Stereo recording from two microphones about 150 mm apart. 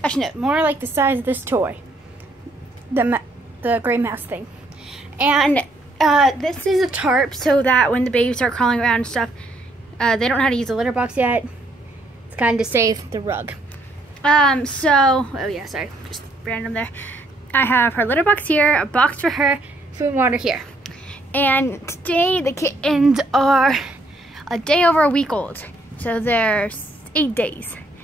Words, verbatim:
Actually, no, more like the size of this toy. The, the gray mouse thing. And uh, this is a tarp so that when the babies start crawling around and stuff, uh, they don't know how to use a litter box yet. It's kind of to save the rug. Um, so, oh yeah, sorry, just random there. I have her litter box here, a box for her, food and water here. And today the kittens are a day over a week old. So they're eight days.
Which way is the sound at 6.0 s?
Centre (ahead or behind).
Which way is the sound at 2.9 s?
15° right (ahead or behind).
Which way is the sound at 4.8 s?
5° right (ahead or behind).